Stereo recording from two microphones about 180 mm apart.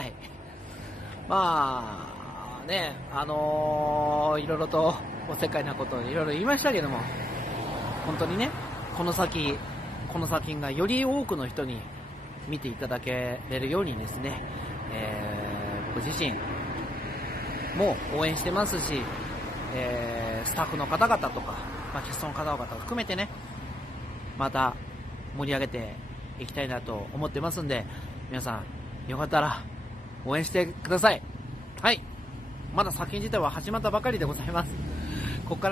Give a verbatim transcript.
はい、まあね、あのー、いろいろとおせっかいなことをいろいろ言いましたけども、本当にね、この先この作品がより多くの人に見ていただけれるようにですね、えー、僕自身も応援してますし、えー、スタッフの方々とか、まあ、キャストの方々含めてね、また盛り上げていきたいなと思ってますんで、皆さんよかったら応援してください。はい、まだ作品自体は始まったばかりでございます。ここから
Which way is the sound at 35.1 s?
5° left (ahead or behind).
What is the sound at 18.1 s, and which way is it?
Speech, 5° left (ahead or behind).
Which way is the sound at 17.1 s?
55° right (ahead or behind).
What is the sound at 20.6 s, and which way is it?
Speech, 5° left (ahead or behind).